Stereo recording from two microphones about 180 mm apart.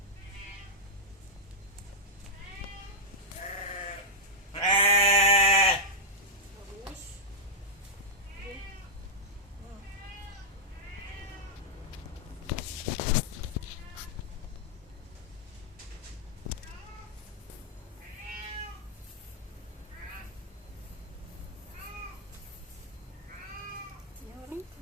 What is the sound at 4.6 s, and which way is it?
Sheep, 30° left (ahead or behind).